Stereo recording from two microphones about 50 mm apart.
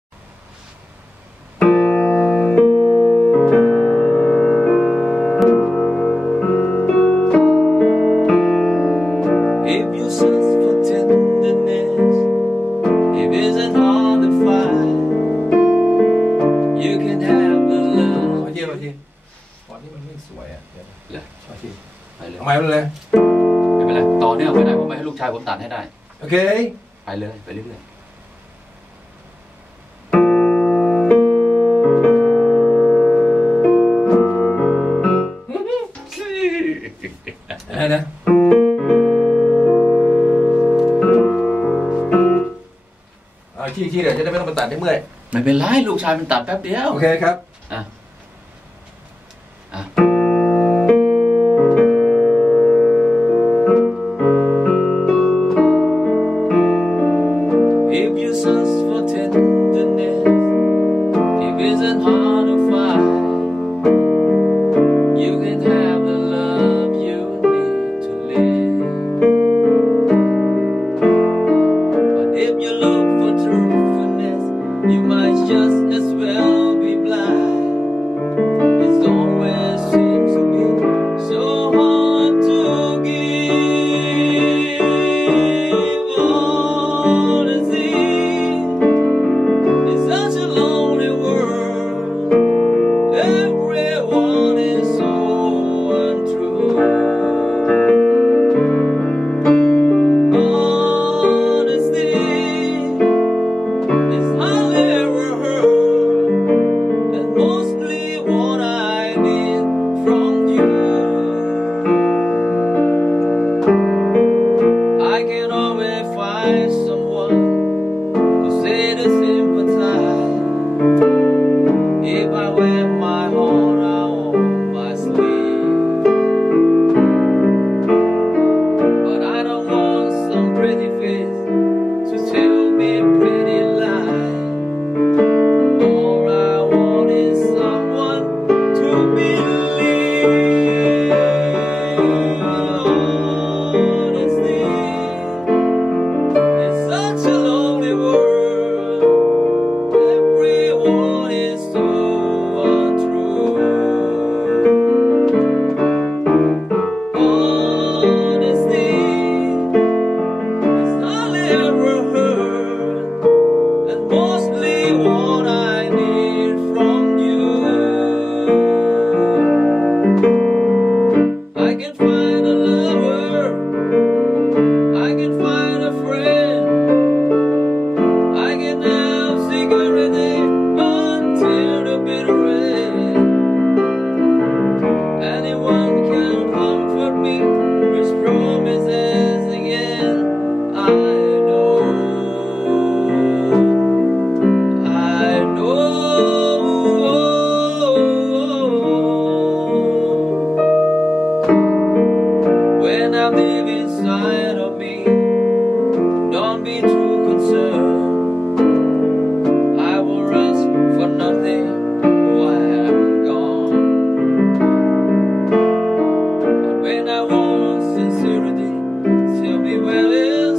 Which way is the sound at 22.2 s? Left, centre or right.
Centre.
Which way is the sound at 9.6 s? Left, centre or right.
Centre.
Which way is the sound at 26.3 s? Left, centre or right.
Centre.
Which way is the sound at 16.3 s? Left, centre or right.
Centre.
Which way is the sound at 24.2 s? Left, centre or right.
Centre.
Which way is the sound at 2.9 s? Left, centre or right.
Centre.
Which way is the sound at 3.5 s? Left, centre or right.
Centre.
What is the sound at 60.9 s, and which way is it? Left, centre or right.
Music, centre.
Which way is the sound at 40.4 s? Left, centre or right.
Centre.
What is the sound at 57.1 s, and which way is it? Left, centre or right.
Music, left.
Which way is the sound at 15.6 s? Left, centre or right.
Centre.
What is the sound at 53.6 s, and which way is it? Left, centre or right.
Music, centre.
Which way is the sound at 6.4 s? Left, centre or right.
Centre.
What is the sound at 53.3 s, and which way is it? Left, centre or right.
Music, centre.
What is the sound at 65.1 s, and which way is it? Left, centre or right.
Music, centre.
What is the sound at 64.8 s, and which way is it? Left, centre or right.
Music, left.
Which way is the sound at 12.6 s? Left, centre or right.
Centre.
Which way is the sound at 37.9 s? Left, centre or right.
Centre.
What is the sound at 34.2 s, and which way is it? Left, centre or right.
Music, centre.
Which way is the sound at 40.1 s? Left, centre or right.
Centre.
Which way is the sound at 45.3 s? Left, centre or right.
Right.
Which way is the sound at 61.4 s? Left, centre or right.
Centre.